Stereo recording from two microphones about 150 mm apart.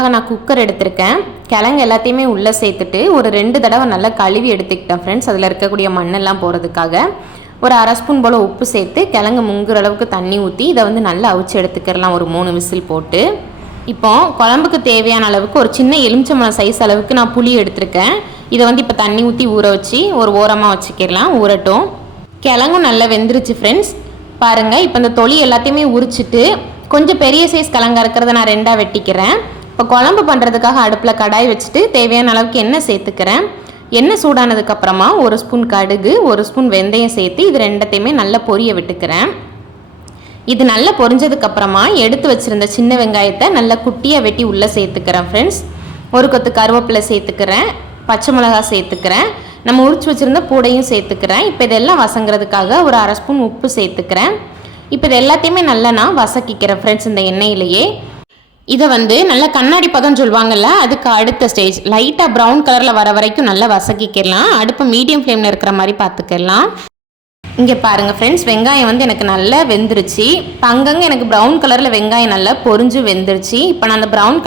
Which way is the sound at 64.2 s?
45° right (ahead or behind).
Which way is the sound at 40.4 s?
35° right (ahead or behind).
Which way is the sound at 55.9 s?
25° right (ahead or behind).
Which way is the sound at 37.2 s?
30° right (ahead or behind).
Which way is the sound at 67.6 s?
30° right (ahead or behind).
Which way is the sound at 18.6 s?
30° right (ahead or behind).